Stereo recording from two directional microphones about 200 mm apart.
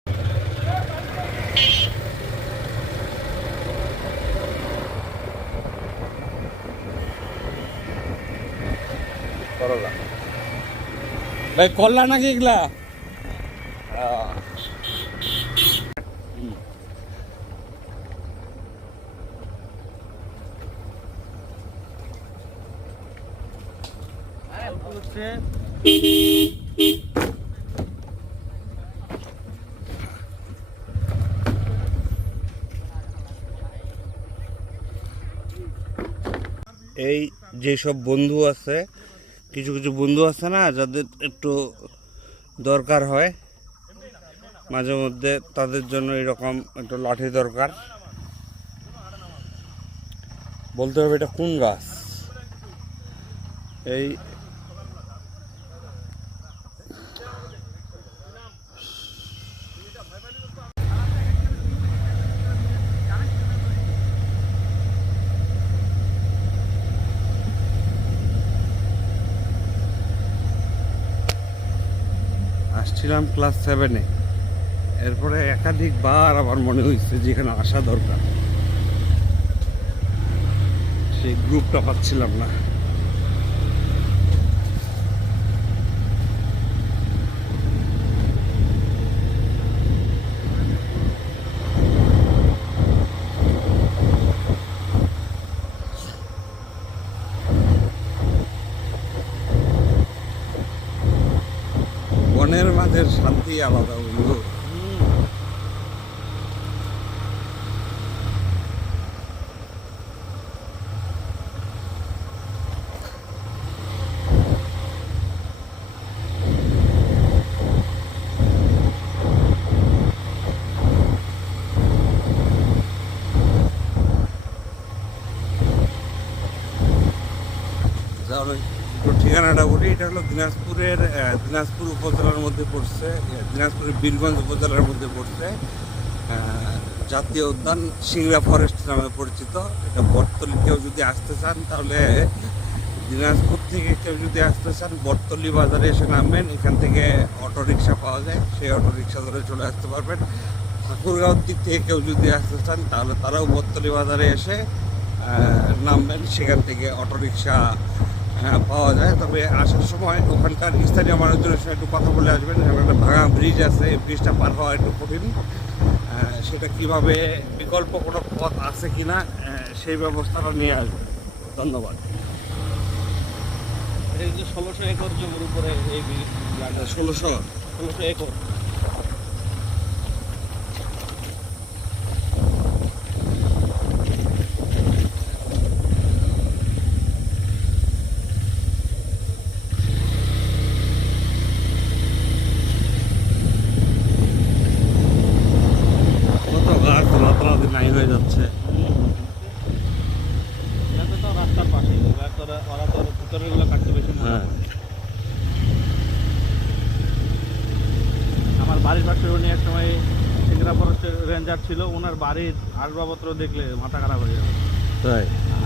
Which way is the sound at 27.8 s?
15° left (ahead or behind).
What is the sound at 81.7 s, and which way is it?
Speech, 35° left (ahead or behind).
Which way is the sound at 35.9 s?
5° left (ahead or behind).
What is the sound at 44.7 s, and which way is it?
Speech, 40° right (ahead or behind).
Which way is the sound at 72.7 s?
25° left (ahead or behind).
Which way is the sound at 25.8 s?
40° left (ahead or behind).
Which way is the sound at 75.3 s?
25° left (ahead or behind).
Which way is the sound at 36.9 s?
40° right (ahead or behind).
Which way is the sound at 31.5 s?
5° left (ahead or behind).